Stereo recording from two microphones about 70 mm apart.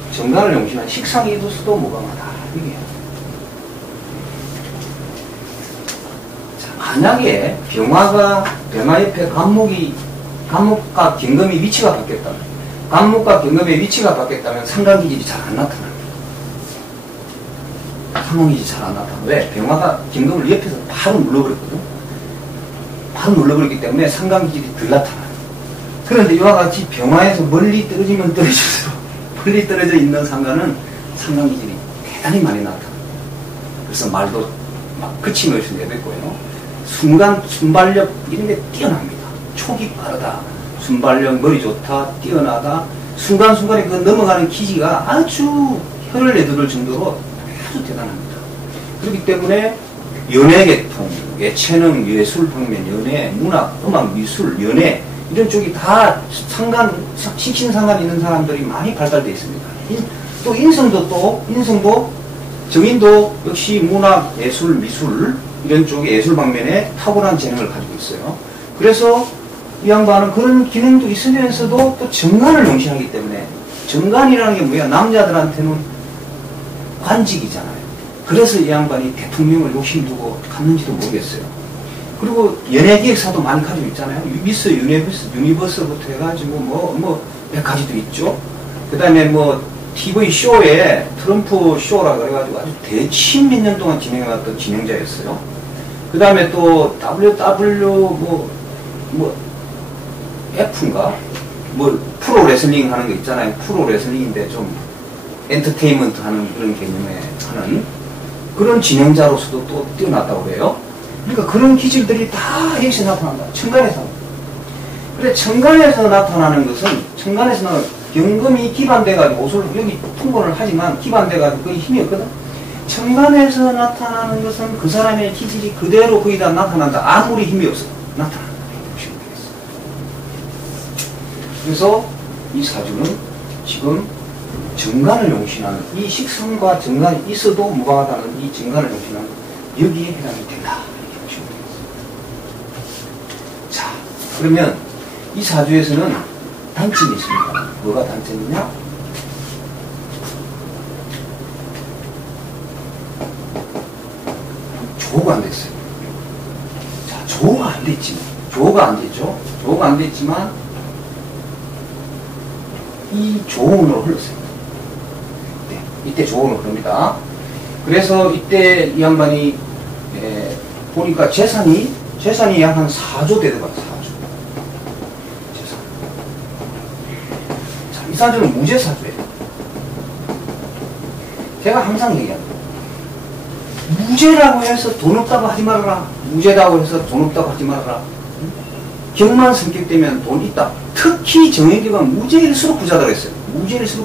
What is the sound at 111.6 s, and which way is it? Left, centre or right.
Speech, centre.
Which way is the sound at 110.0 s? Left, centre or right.
Centre.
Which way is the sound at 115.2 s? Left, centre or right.
Centre.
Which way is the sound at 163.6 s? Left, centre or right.
Centre.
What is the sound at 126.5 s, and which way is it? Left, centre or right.
Speech, centre.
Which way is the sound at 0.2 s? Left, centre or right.
Centre.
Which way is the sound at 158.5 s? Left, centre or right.
Centre.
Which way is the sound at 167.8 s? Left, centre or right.
Centre.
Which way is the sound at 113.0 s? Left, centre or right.
Centre.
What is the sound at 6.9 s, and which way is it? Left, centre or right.
A man's voice, centre.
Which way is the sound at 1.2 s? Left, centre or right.
Centre.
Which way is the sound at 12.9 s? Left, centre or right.
Centre.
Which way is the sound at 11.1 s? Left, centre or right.
Left.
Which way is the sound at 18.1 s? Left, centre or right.
Centre.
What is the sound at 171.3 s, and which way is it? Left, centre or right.
Speech, centre.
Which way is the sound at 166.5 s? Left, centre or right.
Centre.